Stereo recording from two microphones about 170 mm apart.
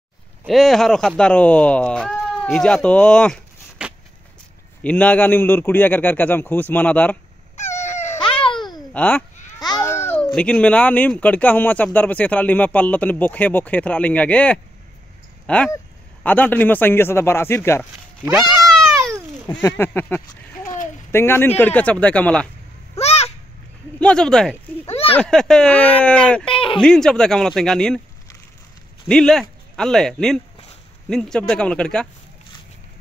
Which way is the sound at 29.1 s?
5° left (ahead or behind).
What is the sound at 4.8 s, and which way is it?
Speech, 5° left (ahead or behind).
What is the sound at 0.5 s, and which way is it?
Speech, centre (ahead or behind).